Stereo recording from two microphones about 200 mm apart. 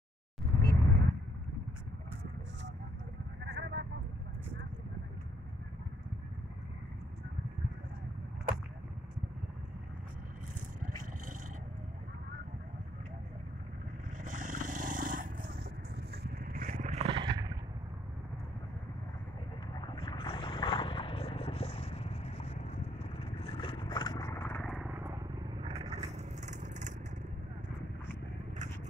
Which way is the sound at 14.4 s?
40° right (ahead or behind).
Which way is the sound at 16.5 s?
45° right (ahead or behind).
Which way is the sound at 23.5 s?
25° left (ahead or behind).